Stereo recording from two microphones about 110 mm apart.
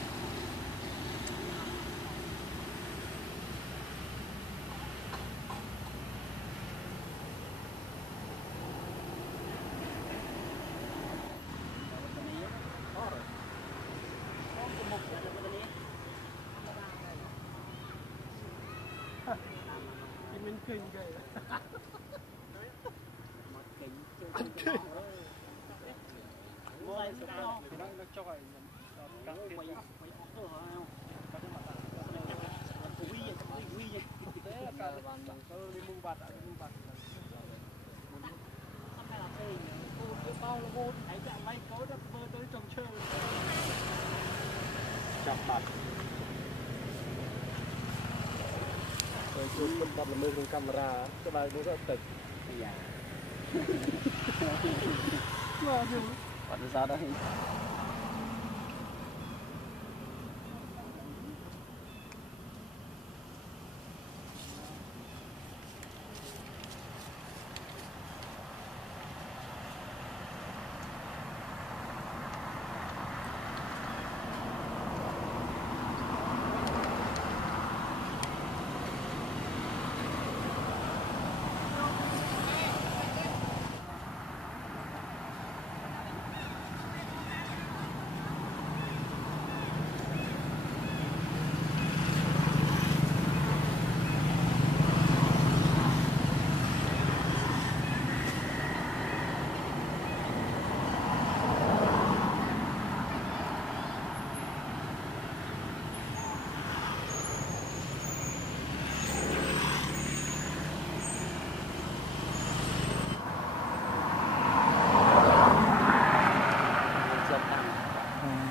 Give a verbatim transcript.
Mình kinh kìa một kinh chung mua ai sẽ nó nó cho rồi cắn cái mấy mấy thôi không cái mà ta cái quy vậy cái quy vậy thế là cái tôi đi mua bát à mua bát hôm nay là cái cô cái bao là cô thấy chạm mấy cố đó bơi tới trồng chơi chạm bát rồi chụp một bát là mưa cùng camera các bạn cũng rất tịch dạ mà chứ bạn sao đó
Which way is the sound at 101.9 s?
40° left (ahead or behind).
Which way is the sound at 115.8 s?
10° left (ahead or behind).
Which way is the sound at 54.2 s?
50° left (ahead or behind).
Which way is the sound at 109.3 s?
35° left (ahead or behind).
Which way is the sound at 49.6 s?
40° left (ahead or behind).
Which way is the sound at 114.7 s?
45° left (ahead or behind).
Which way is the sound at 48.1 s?
50° left (ahead or behind).